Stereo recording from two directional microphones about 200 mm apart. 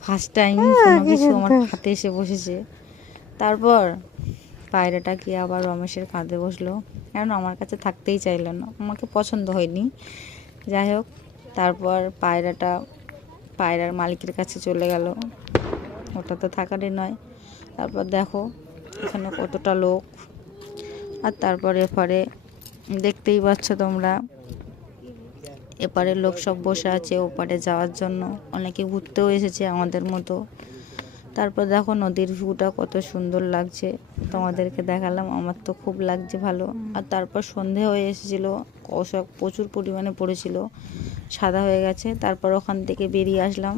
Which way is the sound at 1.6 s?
40° left (ahead or behind).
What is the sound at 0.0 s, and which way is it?
Speech, 40° left (ahead or behind).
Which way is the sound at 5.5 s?
25° left (ahead or behind).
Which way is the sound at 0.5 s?
15° left (ahead or behind).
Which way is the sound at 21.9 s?
45° left (ahead or behind).